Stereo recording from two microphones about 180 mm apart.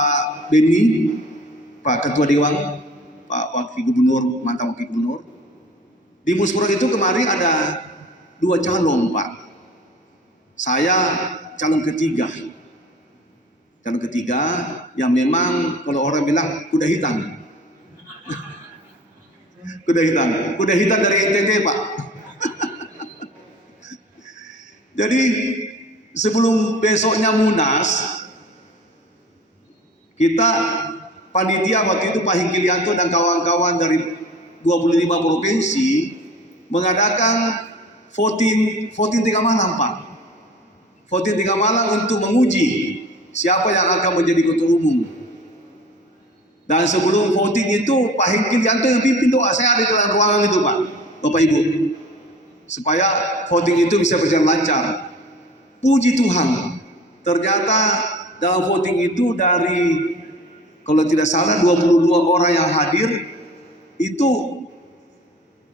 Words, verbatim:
Pak Beni, Pak Ketua Dewan, Pak Wakil Gubernur, mantan Wakil Gubernur. Di Musyawarah itu kemarin ada dua calon, Pak. Saya calon ketiga. Calon ketiga yang memang kalau orang bilang kuda hitam. Kuda hitam. Kuda hitam dari N T T, Pak. Jadi sebelum besoknya Munas, kita panitia waktu itu Pak Hikilianto dan kawan-kawan dari dua puluh lima provinsi mengadakan voting voting tengah malam, Pak. Voting tengah malam untuk menguji siapa yang akan menjadi ketua umum. Dan sebelum voting itu Pak Hikilianto yang pimpin doa, saya ada di dalam ruangan itu, Pak, Bapak Ibu, supaya voting itu bisa berjalan lancar. Puji Tuhan, ternyata dalam voting itu dari, kalau tidak salah, dua puluh dua orang yang hadir, itu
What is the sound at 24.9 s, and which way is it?
A man's voice, 40° left (ahead or behind).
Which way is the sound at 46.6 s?
40° left (ahead or behind).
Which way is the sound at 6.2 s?
45° left (ahead or behind).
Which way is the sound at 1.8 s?
45° left (ahead or behind).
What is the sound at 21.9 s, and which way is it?
Laughter, 45° left (ahead or behind).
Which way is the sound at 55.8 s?
40° left (ahead or behind).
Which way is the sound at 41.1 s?
40° left (ahead or behind).